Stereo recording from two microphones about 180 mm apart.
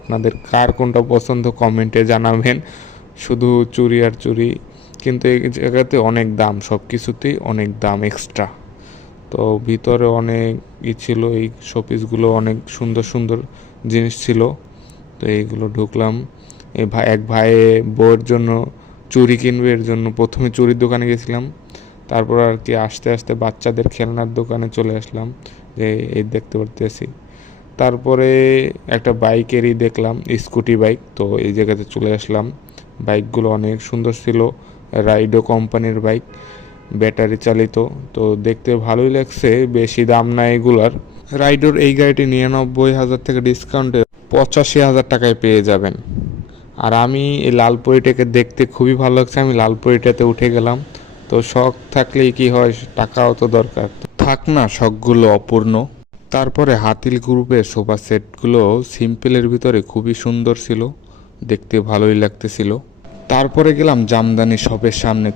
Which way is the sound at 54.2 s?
50° left (ahead or behind).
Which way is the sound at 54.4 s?
40° left (ahead or behind).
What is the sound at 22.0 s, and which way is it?
A man's voice, 40° left (ahead or behind).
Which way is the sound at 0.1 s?
40° left (ahead or behind).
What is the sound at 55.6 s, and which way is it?
A man's voice, 30° left (ahead or behind).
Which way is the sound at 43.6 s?
35° left (ahead or behind).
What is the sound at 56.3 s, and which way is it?
A man's voice, 50° left (ahead or behind).